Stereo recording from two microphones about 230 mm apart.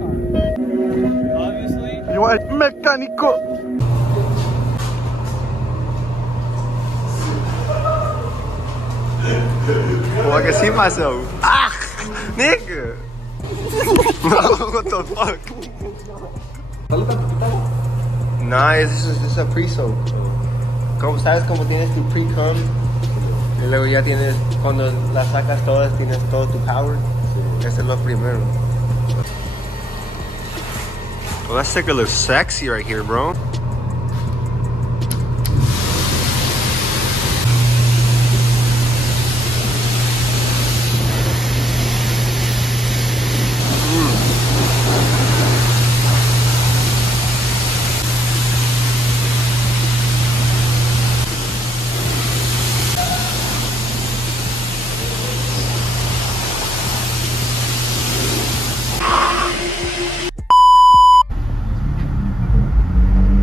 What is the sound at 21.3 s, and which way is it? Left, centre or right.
Speech, left.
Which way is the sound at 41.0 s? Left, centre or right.
Centre.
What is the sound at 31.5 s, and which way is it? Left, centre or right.
Speech, centre.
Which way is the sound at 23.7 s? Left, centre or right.
Left.